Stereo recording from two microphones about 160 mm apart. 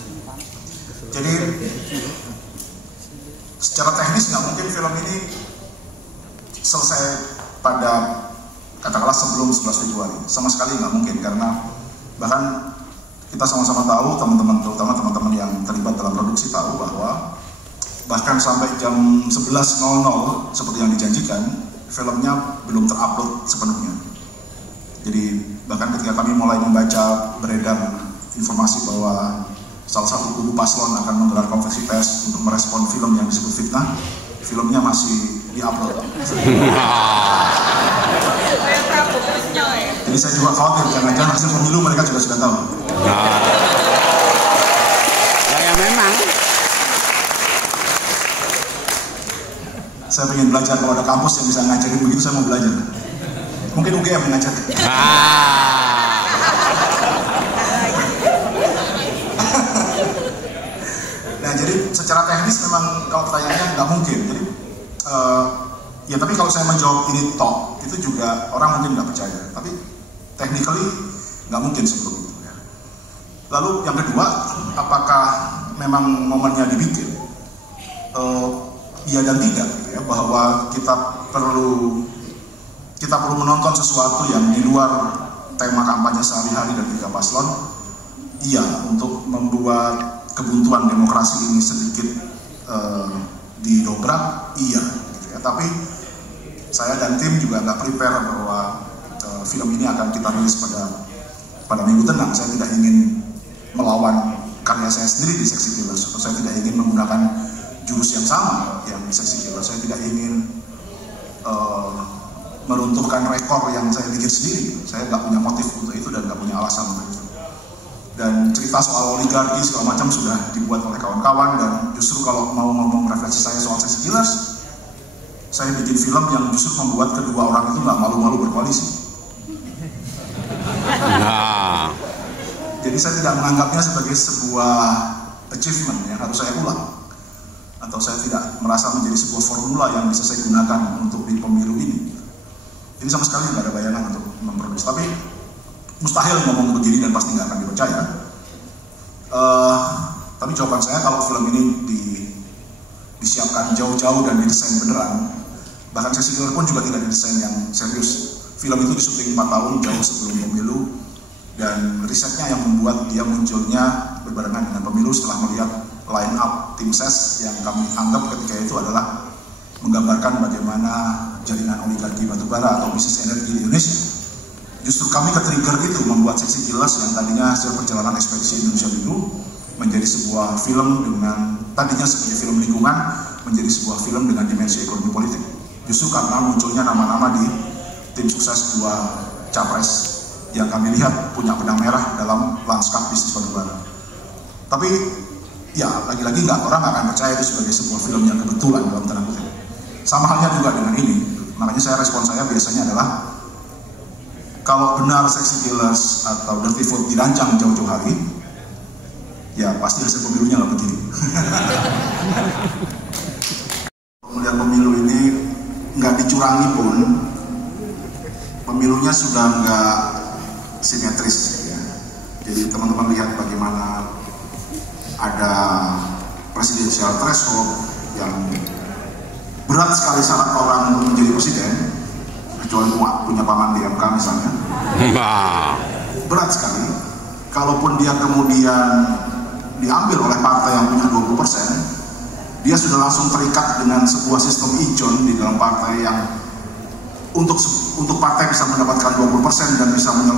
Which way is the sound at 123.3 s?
20° left (ahead or behind).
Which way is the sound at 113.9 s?
20° left (ahead or behind).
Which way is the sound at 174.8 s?
20° left (ahead or behind).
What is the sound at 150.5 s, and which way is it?
A man's voice, 20° left (ahead or behind).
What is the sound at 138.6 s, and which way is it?
A man's voice, 20° left (ahead or behind).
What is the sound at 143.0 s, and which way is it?
A man's voice, 20° left (ahead or behind).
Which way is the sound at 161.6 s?
20° left (ahead or behind).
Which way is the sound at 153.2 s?
20° left (ahead or behind).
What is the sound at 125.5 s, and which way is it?
A man's voice, 20° left (ahead or behind).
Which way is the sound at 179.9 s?
20° left (ahead or behind).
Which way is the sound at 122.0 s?
20° left (ahead or behind).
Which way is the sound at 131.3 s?
10° right (ahead or behind).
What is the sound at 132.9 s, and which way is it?
A man's voice, 20° left (ahead or behind).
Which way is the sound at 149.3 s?
20° left (ahead or behind).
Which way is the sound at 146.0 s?
20° left (ahead or behind).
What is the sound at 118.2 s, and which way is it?
A man's voice, 20° left (ahead or behind).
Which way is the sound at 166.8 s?
20° left (ahead or behind).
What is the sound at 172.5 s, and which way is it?
A man's voice, 20° left (ahead or behind).